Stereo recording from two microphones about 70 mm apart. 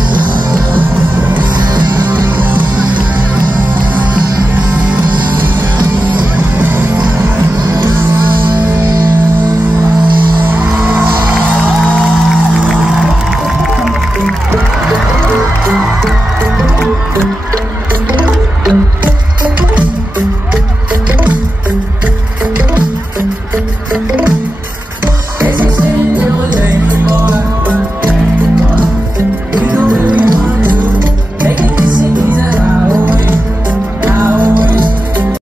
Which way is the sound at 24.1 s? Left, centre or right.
Centre.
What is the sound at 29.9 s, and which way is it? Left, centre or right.
Music, right.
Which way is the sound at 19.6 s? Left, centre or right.
Right.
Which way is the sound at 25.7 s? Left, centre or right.
Right.